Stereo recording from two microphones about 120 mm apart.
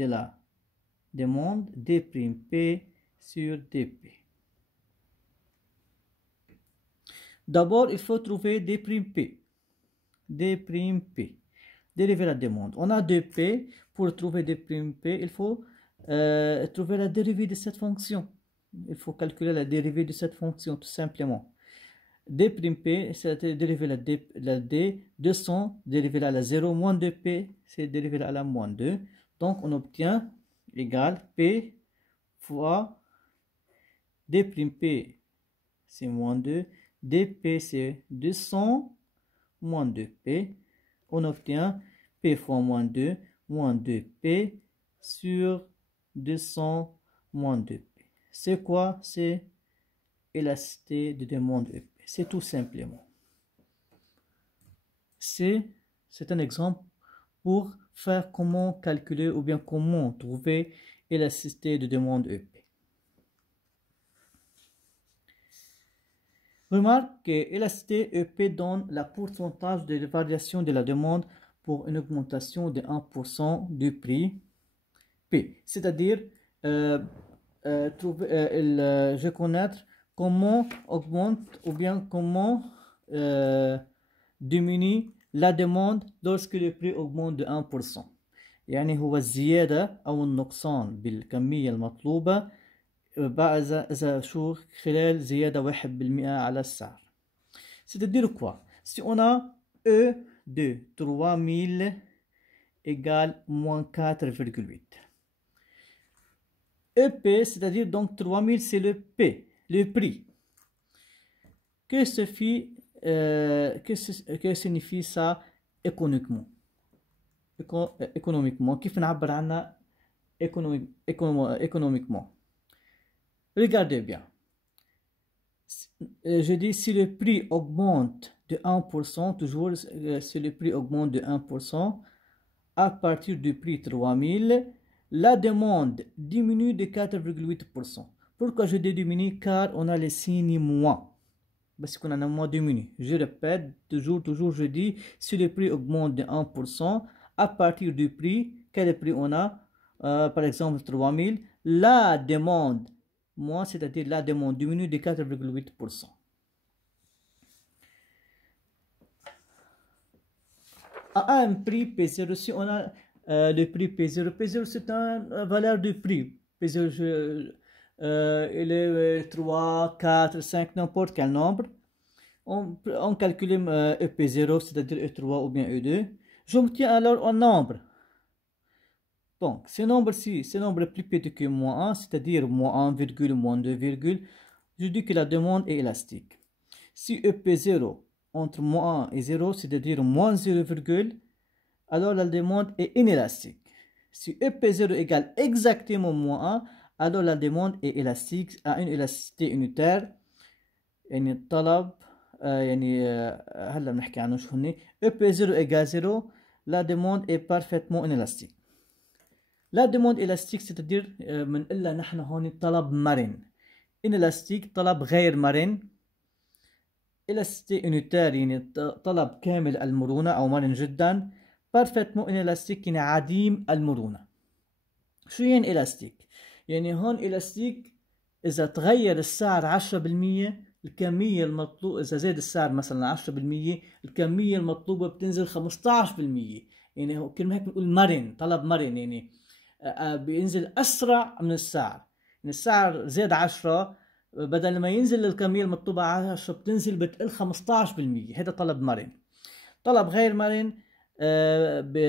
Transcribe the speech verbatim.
de la demande D' P sur D P. D'abord, il faut trouver D' P. D' P. Dériver la demande. On a deux P. Pour trouver D' P, il faut euh, trouver la dérivée de cette fonction. Il faut calculer la dérivée de cette fonction, tout simplement. D' P, c'est dériver la D, la D, deux cents, dériver à la zéro, moins deux P, c'est dériver à la moins deux. Donc, on obtient égal P fois D' P, c'est moins deux, D P, c'est deux cents, moins deux P. On obtient P fois moins deux, moins deux P sur deux cents, moins deux P. C'est quoi? C'est élasticité de demande E P. C'est tout simplement. C'est un exemple pour faire comment calculer ou bien comment trouver élasticité de demande E P. Remarque que l'élasticité E P donne le pourcentage de variation de la demande pour une augmentation de un pour cent du prix P. C'est-à-dire, euh, euh, euh, je connais comment augmente ou bien comment euh, diminue la demande lorsque le prix augmente de un pour cent. يعني هو الزيادة أو النقصان بالكمية المطلوبة بعد إذا شو خلال زيادة واحد بالمئة على السعر. C'est-à-dire quoi? Si on a E de trois mille égale moins quatre virgule huit. E P, c'est-à-dire donc trois mille, c'est le P, le prix. Que, suffit, euh, que, que signifie ça économiquement? Éco, économiquement, كيف نعبر عنها économiquement? Regardez bien. Je dis si le prix augmente de un pour cent, toujours si le prix augmente de un pour cent, à partir du prix trois mille, la demande diminue de quatre virgule huit pour cent. Pourquoi je dis diminue? Car on a le signe moins. Parce qu'on a un moins diminue. Je répète, toujours, toujours, je dis si le prix augmente de un pour cent, à partir du prix, quel prix on a? Euh, par exemple, trois mille, la demande, moins, c'est-à-dire la demande diminue de quatre virgule huit pour cent. À un prix P zéro, si on a euh, le prix P zéro, P zéro c'est une valeur de prix. P zéro, je, euh, il est trois, quatre, cinq, n'importe quel nombre. On, on calcule euh, E P zéro, c'est-à-dire E trois ou bien E deux. J'obtiens alors un nombre. Donc, ce nombre-ci, ce nombre est plus petit que moins un, c'est-à-dire moins un virgule, moins deux virgule. Je dis que la demande est élastique. Si E P zéro entre moins un et zéro, c'est-à-dire moins zéro virgule, alors la demande est inélastique. Si E P zéro égale exactement moins un, alors la demande est élastique, à une élasticité unitaire. يعني الطلب يعني هلا بنحكي عنه شو هني. E P zéro égale zéro, la demande est parfaitement inélastique. La demande élastique, c'est-à-dire من إلا نحن هون طلب مرن. inélastique طلب غير مرن. élasticité unitaire يعني طلب كامل المرونة أو مرن جدا. parfaitement inélastique يعني عديم المرونة. شو يعني élastique؟ يعني هون élastique إذا تغير السعر عشرة بالمية الكمية المطلوبة، إذا زاد السعر مثلا عشرة بالمية الكمية المطلوبة بتنزل خمسة عشر بالمية. يعني كلمة هيك بنقول مرن، طلب مرن، يعني بينزل أسرع من السعر. يعني السعر زاد عشرة، بدل ما ينزل الكمية المطلوبة عشرة بتنزل بتقل خمسة عشر بالمية. هذا طلب مرن. طلب غير مرن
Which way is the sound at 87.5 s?
30° left (ahead or behind).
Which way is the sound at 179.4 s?
55° left (ahead or behind).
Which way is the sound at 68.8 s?
30° left (ahead or behind).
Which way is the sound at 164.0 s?
35° left (ahead or behind).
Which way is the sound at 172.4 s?
45° left (ahead or behind).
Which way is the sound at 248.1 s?
30° left (ahead or behind).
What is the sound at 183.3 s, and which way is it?
Speech, 45° left (ahead or behind).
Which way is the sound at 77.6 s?
35° left (ahead or behind).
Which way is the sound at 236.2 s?
45° left (ahead or behind).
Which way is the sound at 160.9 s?
35° left (ahead or behind).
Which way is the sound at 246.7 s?
65° left (ahead or behind).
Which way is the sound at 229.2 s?
40° left (ahead or behind).